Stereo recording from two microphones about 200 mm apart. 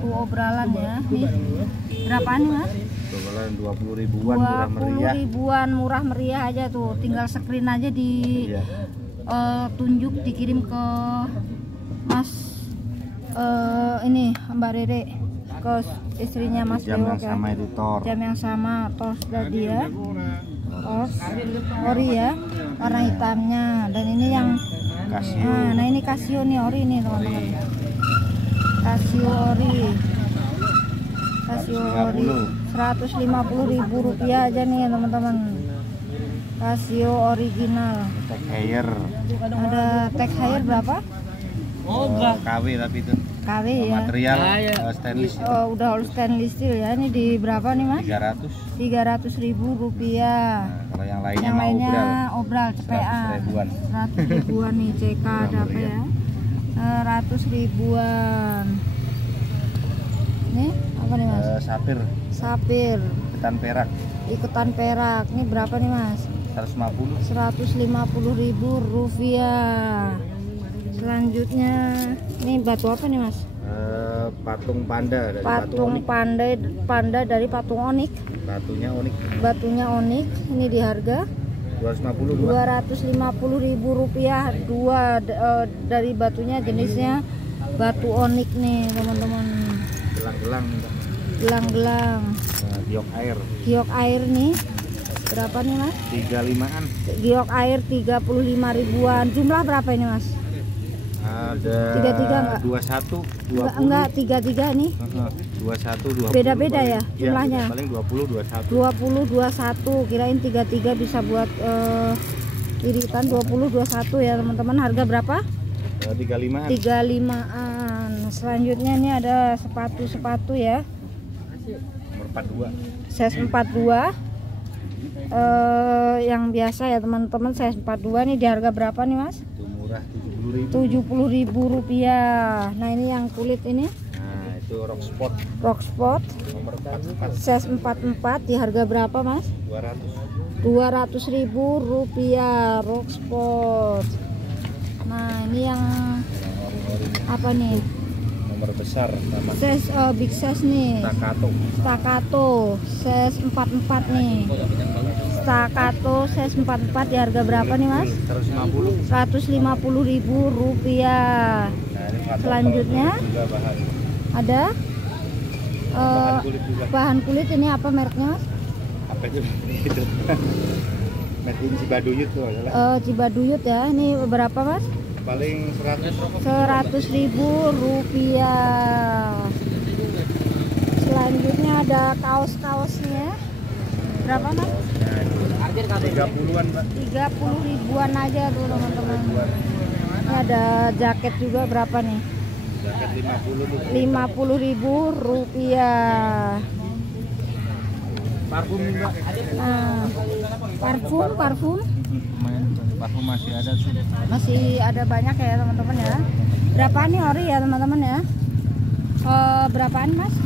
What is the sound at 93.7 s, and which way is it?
Speech, 25° right (ahead or behind).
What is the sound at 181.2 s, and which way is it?
Speech, 25° right (ahead or behind).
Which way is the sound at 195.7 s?
5° right (ahead or behind).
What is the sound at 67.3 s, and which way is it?
Speech, 20° right (ahead or behind).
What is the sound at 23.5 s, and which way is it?
Music, 15° right (ahead or behind).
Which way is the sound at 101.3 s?
5° right (ahead or behind).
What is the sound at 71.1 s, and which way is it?
Speech, 40° right (ahead or behind).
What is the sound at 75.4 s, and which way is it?
Speech, 15° right (ahead or behind).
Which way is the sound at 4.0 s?
10° right (ahead or behind).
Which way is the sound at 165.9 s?
20° right (ahead or behind).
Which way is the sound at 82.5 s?
20° right (ahead or behind).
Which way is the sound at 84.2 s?
10° right (ahead or behind).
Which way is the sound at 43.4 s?
10° right (ahead or behind).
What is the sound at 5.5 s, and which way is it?
Speech, 5° right (ahead or behind).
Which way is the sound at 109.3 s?
10° right (ahead or behind).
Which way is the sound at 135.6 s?
15° right (ahead or behind).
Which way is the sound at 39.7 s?
15° right (ahead or behind).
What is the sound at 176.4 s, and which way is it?
Speech, 10° right (ahead or behind).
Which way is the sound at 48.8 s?
10° right (ahead or behind).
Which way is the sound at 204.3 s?
25° right (ahead or behind).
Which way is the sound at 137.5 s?
15° right (ahead or behind).